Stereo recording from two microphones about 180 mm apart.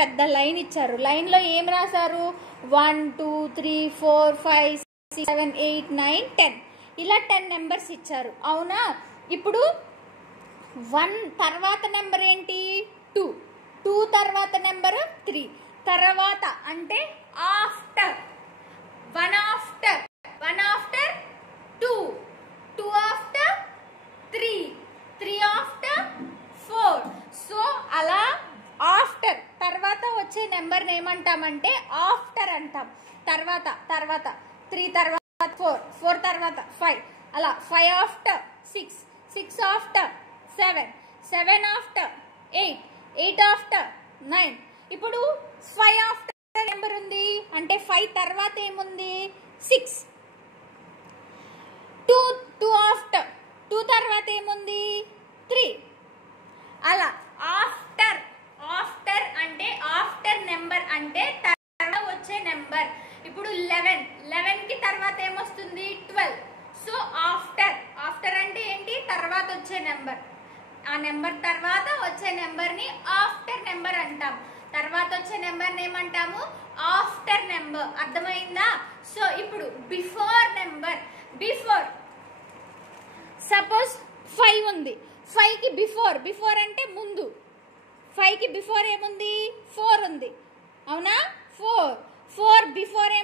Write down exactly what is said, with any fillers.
పెద్ద లైన్ ఇచ్చారు. లైన్లో ఏం రాశారు? One two three four five six seven eight nine ten, ఇలా టెన్ నెంబర్స్ ఇచ్చారు. అవునా? ఇప్పుడు వన్ తర్వాత నెంబర్ ఏంటి? టూ. టూ తర్వాత నెంబర్ త్రీ. తర్వాత అంటే after, one after, one after two, two after three, three after four. So అలా ఆఫ్టర్ తర్వాత వచ్చే నెంబర్ని ఏమంటామంటే ఆఫ్టర్ అంటాం. తర్వాత తర్వాత త్రీ తర్వాత ఫోర్, ఫోర్ తర్వాత ఫైవ్, అలా five after six, six after seven, seven after eight, eight after nine. ఇప్పుడు ఫైవ్ ఆఫ్టర్ నెంబర్ ఉంది అంటే ఫైవ్ తర్వాత ఏముంది? Six. Two two after, two తర్వాత ఏముంది? త్రీ. అలా ఆఫ్టర్, ఆఫ్టర్ అంటే ఆఫ్టర్ నెంబర్ అంటే తర్వాత వచ్చే నెంబర్. ఇప్పుడు లెవెన్, లెవెన్ కి తర్వాత ఏమొస్తుంది? ట్వెల్వ్. సో ఆఫ్టర్, ఆఫ్టర్ అంటే ఏంటి? తర్వాత వచ్చే నెంబర్. ఆ నెంబర్ తర్వాత వచ్చే నెంబర్ ని ఆఫ్టర్ నెంబర్ అంటాం. తర్వాత వచ్చే నెంబర్ ని ఏమంటాము? After number. అర్థమైందా? సో ఇప్పుడు before number. Before suppose five ఉంది, ఫైవ్ కి బిఫోర్, బిఫోర్ అంటే ముందు. ఫైవ్ కి బిఫోర్ ఏముంది? ఫోర్ ఉంది. అవునా? ఫోర్. Four before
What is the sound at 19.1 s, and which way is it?
A woman's voice, centre (ahead or behind).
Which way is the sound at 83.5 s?
10° right (ahead or behind).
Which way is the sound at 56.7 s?
20° right (ahead or behind).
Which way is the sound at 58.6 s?
5° left (ahead or behind).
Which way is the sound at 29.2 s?
25° right (ahead or behind).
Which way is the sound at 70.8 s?
5° left (ahead or behind).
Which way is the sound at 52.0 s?
25° right (ahead or behind).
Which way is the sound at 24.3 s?
Centre (ahead or behind).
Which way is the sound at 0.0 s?
30° right (ahead or behind).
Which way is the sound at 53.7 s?
25° right (ahead or behind).